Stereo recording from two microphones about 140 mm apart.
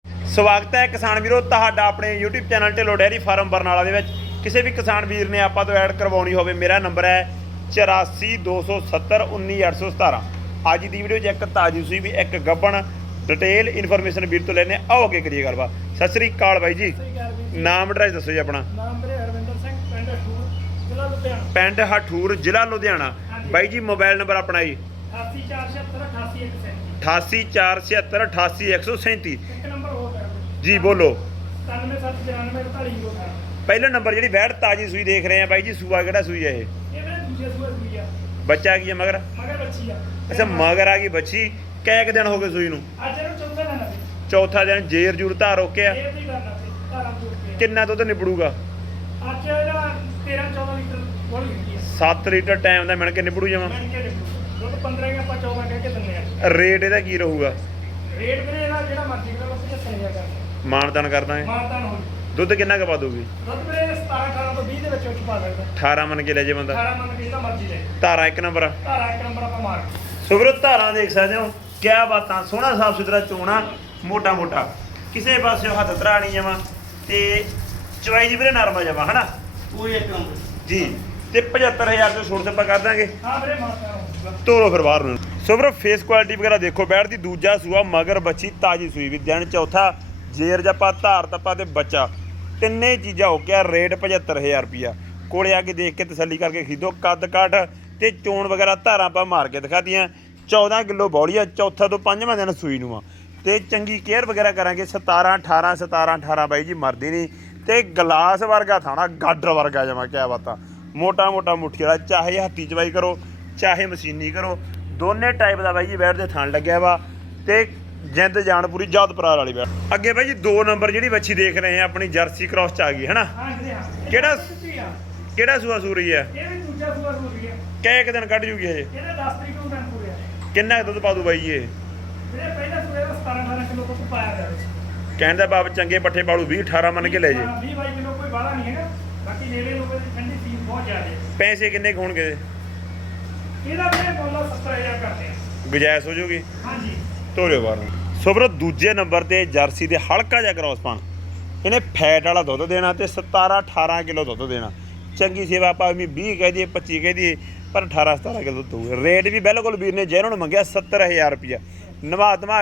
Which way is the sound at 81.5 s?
35° left (ahead or behind).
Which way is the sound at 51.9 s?
10° right (ahead or behind).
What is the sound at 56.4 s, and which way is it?
Speech, 10° right (ahead or behind).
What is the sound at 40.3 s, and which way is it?
A man's voice, 15° right (ahead or behind).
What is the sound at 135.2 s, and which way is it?
A man's voice, 10° right (ahead or behind).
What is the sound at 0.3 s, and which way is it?
Speech, 10° right (ahead or behind).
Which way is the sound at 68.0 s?
10° right (ahead or behind).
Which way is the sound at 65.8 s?
10° right (ahead or behind).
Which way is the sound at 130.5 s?
5° right (ahead or behind).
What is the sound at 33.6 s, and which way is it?
A man's voice, 15° right (ahead or behind).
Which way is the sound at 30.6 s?
15° right (ahead or behind).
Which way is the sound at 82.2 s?
15° right (ahead or behind).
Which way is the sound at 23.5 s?
10° right (ahead or behind).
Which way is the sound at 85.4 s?
10° right (ahead or behind).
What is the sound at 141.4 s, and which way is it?
A man's voice, 10° right (ahead or behind).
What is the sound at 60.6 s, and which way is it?
Speech, 10° right (ahead or behind).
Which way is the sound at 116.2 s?
30° right (ahead or behind).